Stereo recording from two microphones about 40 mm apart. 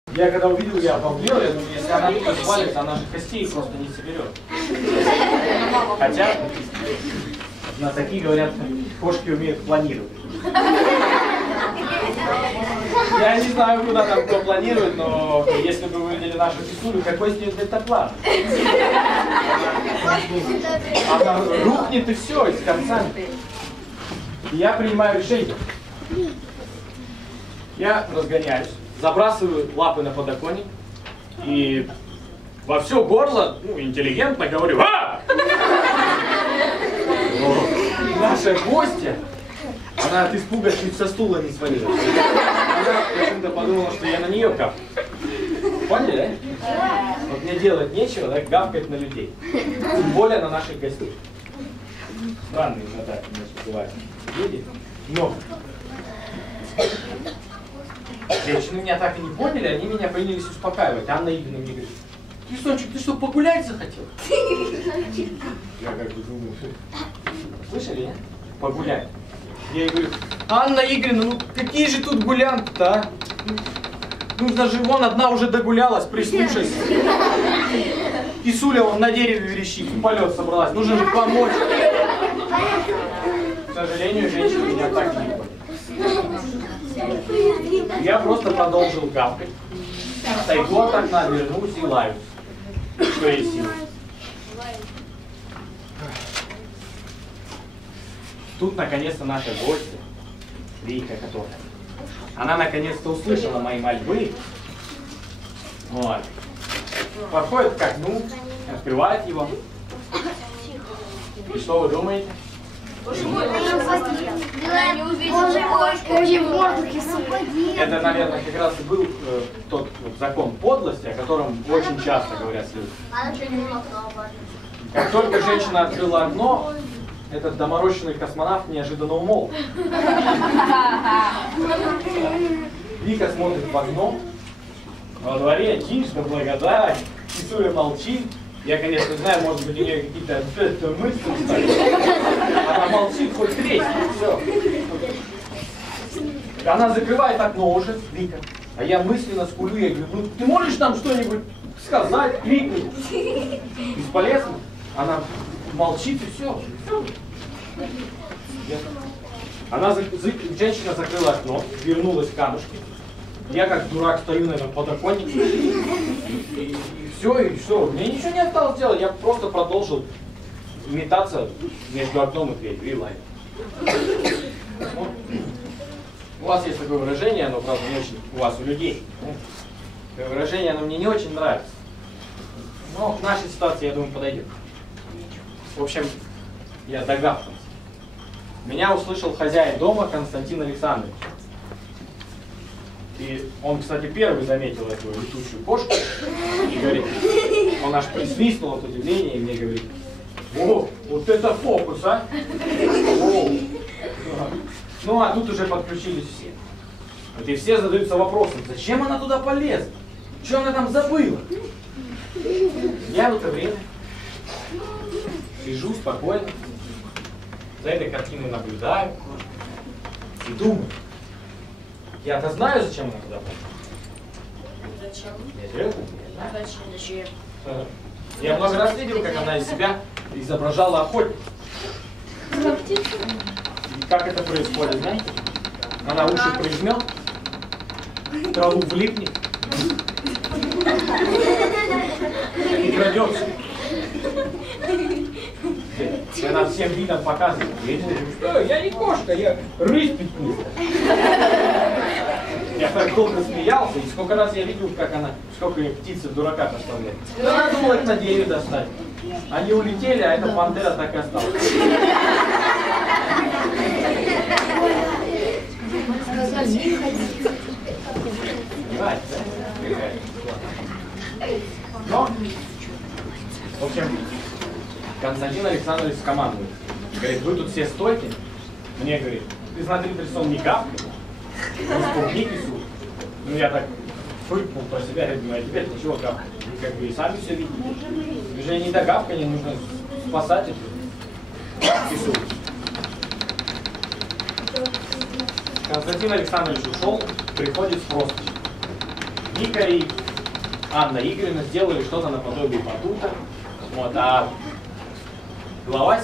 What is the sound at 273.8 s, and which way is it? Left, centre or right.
A man's voice, centre.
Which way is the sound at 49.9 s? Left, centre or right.
Centre.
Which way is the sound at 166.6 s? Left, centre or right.
Centre.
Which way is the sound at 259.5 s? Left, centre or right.
Centre.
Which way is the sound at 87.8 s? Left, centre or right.
Centre.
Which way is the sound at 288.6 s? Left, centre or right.
Centre.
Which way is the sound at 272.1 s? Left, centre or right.
Centre.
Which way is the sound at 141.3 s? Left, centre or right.
Centre.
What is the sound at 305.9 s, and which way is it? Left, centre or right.
A man's voice, centre.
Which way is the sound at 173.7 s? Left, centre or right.
Centre.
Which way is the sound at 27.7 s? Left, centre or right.
Centre.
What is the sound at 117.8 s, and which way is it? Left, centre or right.
A woman's voice, centre.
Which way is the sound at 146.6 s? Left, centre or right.
Centre.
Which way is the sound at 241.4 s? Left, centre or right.
Centre.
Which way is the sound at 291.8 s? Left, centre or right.
Centre.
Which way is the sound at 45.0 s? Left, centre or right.
Left.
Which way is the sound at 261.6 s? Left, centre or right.
Centre.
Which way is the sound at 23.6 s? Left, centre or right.
Centre.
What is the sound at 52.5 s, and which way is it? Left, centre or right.
Speech, centre.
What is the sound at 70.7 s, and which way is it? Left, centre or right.
A man's voice, centre.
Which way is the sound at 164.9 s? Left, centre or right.
Centre.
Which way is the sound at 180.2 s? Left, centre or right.
Centre.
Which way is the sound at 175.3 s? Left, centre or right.
Centre.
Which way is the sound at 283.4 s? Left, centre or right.
Centre.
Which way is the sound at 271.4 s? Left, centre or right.
Centre.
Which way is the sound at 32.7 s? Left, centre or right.
Centre.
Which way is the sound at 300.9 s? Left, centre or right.
Centre.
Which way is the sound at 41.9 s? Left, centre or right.
Centre.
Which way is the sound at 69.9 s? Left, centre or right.
Centre.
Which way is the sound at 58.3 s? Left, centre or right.
Centre.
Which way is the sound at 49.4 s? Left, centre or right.
Centre.